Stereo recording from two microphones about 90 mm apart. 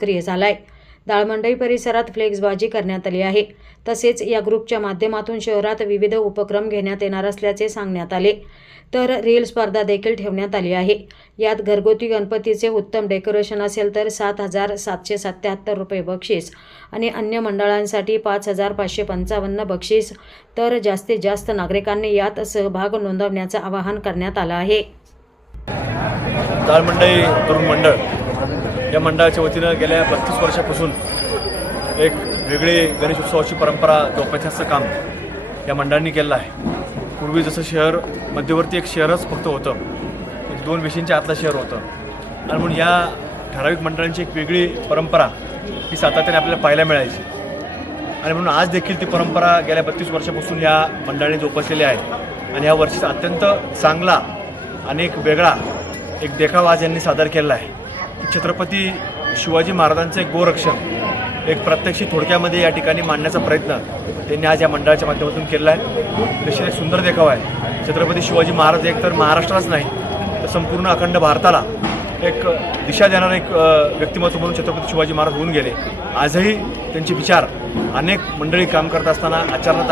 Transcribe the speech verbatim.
सक्रिय झालाय। दाळमंडई परिसरात फ्लेक्सबाजी करण्यात आली आहे। तसेच या ग्रुपच्या माध्यमातून शहरात विविध उपक्रम घेण्यात येणार असल्याचे सांगण्यात आले। तर रील स्पर्धा देखील ठेवण्यात आली आहे। यात घरगुती गणपतीचे उत्तम डेकोरेशन असेल तर सात हजार सातशे सत्याहत्तर रुपये बक्षीस आणि अन्य मंडळांसाठी पाच हजार पाचशे पंचावन्न बक्षीस। तर जास्तीत जास्त नागरिकांनी यात सहभाग नोंदवण्याचं आवाहन करण्यात आलं आहे। दाळमंडई तरुण मंडळ या मंडळाच्या वतीनं गेल्या बत्तीस वर्षापासून एक वेगळी गणेश उत्सवाची परंपरा जोपासण्याचं काम या मंडळांनी केलं आहे। पूर्वी जसं शहर मध्यवर्ती एक शहरच फक्त होतं, म्हणजे दोन वेशींच्या आतलं शहर होतं आणि म्हणून या ठराविक मंडळांची एक वेगळी परंपरा ही सातत्याने आपल्याला पाहायला मिळायची आणि म्हणून आज देखील ती परंपरा गेल्या बत्तीस वर्षापासून या मंडळाने जोपासलेली आहे आणि या वर्षीचा अत्यंत चांगला आणि एक वेगळा एक देखावा आज यांनी सादर केला आहे की छत्रपती शिवाजी महाराजांचं एक गोरक्षण एक प्रत्यक्ष थोडक्यामध्ये या ठिकाणी मांडण्याचा प्रयत्न त्यांनी आज या मंडळाच्या माध्यमातून केला आहे। निश्चित एक सुंदर देखावा आहे। छत्रपती शिवाजी महाराज एक तर महाराष्ट्रालाच नाही तर संपूर्ण अखंड भारताला एक दिशा देणारं एक व्यक्तिमत्व म्हणून छत्रपती शिवाजी महाराज होऊन गेले। आजही त्यांचे विचार अनेक मंडळी काम करत असताना आचरणात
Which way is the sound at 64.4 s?
20° right (ahead or behind).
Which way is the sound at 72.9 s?
20° right (ahead or behind).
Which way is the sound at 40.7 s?
10° left (ahead or behind).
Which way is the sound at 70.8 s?
20° right (ahead or behind).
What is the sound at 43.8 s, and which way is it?
A man's voice, 10° right (ahead or behind).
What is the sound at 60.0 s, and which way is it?
A man's voice, 20° right (ahead or behind).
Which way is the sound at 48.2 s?
20° right (ahead or behind).